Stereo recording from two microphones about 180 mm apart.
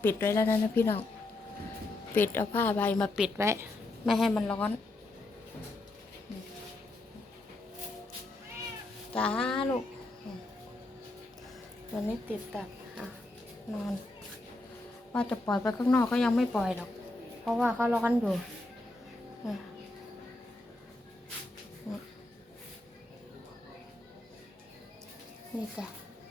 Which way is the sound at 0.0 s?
15° left (ahead or behind).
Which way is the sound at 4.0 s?
Centre (ahead or behind).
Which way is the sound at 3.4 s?
15° right (ahead or behind).